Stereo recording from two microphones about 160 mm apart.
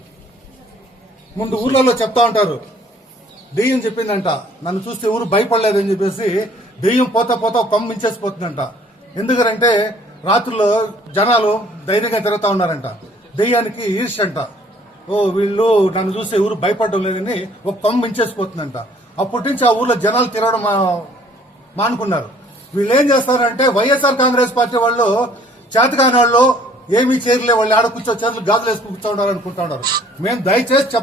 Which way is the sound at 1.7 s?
35° left (ahead or behind).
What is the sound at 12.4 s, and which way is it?
A man's voice, 35° left (ahead or behind).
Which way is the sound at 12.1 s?
15° left (ahead or behind).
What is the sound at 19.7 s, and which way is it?
Speech, 10° left (ahead or behind).